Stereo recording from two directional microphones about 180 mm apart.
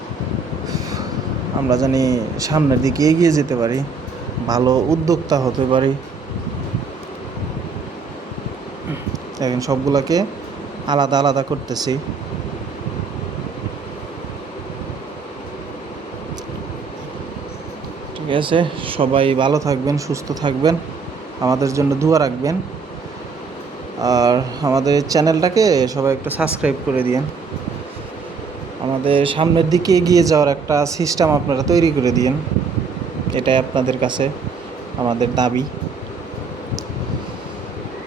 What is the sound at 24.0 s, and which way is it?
Speech, 20° right (ahead or behind).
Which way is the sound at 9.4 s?
20° right (ahead or behind).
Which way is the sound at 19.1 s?
30° right (ahead or behind).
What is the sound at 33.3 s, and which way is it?
Speech, 25° right (ahead or behind).